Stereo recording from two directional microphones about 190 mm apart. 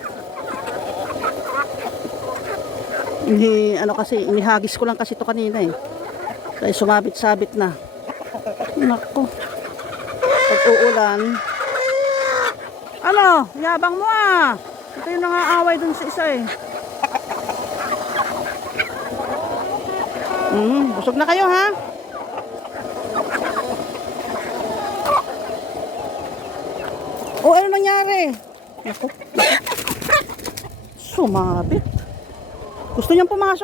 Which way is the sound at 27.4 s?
25° left (ahead or behind).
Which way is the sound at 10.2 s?
25° right (ahead or behind).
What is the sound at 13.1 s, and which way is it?
Speech, 15° left (ahead or behind).